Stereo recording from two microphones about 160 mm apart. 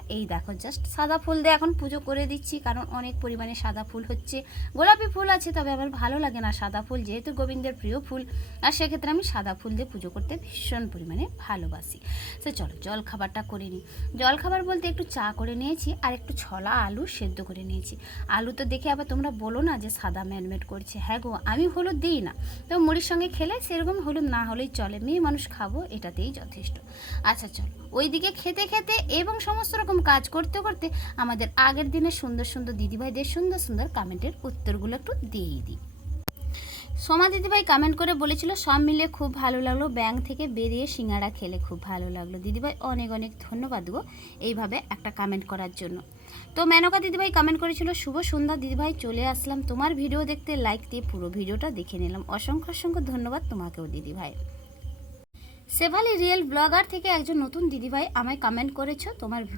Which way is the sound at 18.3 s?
10° left (ahead or behind).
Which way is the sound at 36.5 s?
30° left (ahead or behind).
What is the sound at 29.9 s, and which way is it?
A woman's voice, 20° left (ahead or behind).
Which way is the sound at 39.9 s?
20° left (ahead or behind).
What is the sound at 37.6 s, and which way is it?
A woman's voice, 25° left (ahead or behind).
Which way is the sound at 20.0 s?
15° left (ahead or behind).